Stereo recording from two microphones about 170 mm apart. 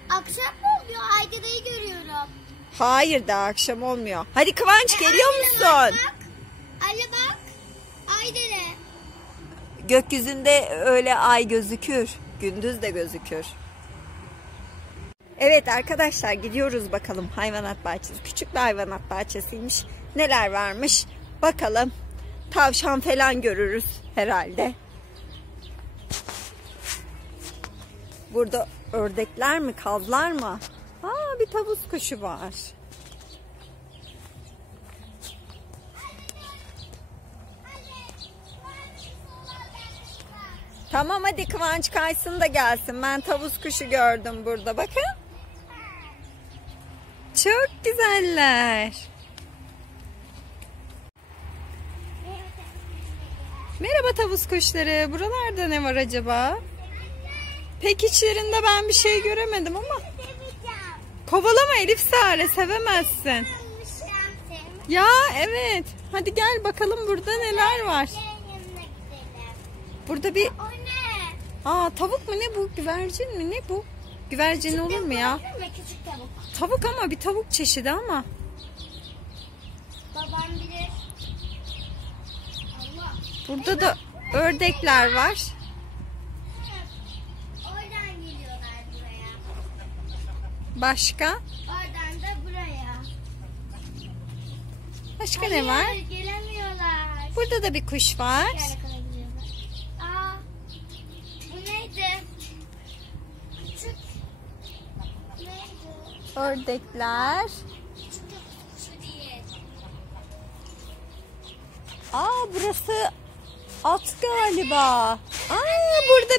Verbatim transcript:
Akşam mı oluyor? Aydın'ı görüyorum. Hayır, daha akşam olmuyor. Hadi Kıvanç, e, geliyor musun? Bak, bak. Anne bak. Aydın'ı. Gökyüzünde öyle ay gözükür. Gündüz de gözükür. Evet arkadaşlar, gidiyoruz bakalım hayvanat bahçesi. Küçük bir hayvanat bahçesiymiş. Neler varmış bakalım. Tavşan falan görürüz herhalde. Burada ördekler mi, kazlar mı? Aa, bir tavus kuşu var. Tamam, hadi Kıvanç kaysın da gelsin. Ben tavus kuşu gördüm burada, bakın. Çok güzeller. Merhaba tavus kuşları. Buralarda ne var acaba? Pek içlerinde ben bir şey göremedim ama. Kovalama Elif Sare, sevemezsin. Ya evet. Hadi gel bakalım burada neler var. Burada bir... Aa, tavuk mu ne bu? Güvercin mi? Ne bu? Güvercin olur mu ya? Küçük tavuk. Tavuk ama bir tavuk çeşidi ama. Babam bilir. Allah. Burada da ördekler var. Oradan geliyorlar buraya. Başka? Oradan da buraya. Başka hayır, ne var? Gelemiyorlar. Burada da bir kuş var. Aa, bu neydi? Küçük. Neydi? Ördekler. Şu değil. Aa, burası at galiba. Aa, burada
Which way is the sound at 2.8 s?
Centre (ahead or behind).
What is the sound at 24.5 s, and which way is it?
Speech, 10° right (ahead or behind).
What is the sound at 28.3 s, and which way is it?
A woman's voice, 10° left (ahead or behind).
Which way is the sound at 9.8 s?
5° left (ahead or behind).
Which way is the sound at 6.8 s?
45° right (ahead or behind).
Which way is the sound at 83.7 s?
5° right (ahead or behind).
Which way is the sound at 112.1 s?
10° left (ahead or behind).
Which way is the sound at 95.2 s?
5° left (ahead or behind).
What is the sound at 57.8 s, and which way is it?
Speech, centre (ahead or behind).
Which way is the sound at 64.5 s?
Centre (ahead or behind).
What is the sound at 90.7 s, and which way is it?
Speech, centre (ahead or behind).